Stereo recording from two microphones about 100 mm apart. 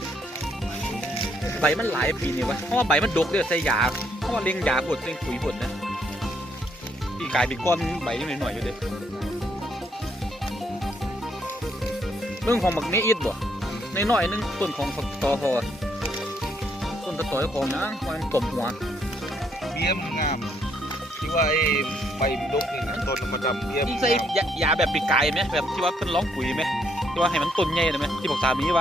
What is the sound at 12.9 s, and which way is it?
Speech, 25° left (ahead or behind).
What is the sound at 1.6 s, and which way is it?
Speech, 10° left (ahead or behind).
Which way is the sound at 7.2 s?
5° left (ahead or behind).